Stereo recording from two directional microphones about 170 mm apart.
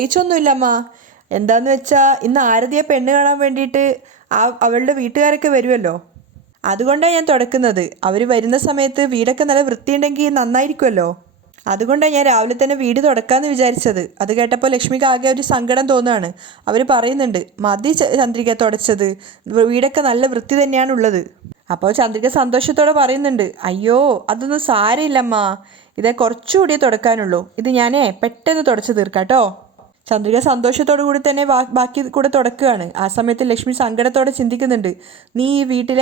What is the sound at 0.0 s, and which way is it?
A woman's voice, 50° right (ahead or behind).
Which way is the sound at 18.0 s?
30° right (ahead or behind).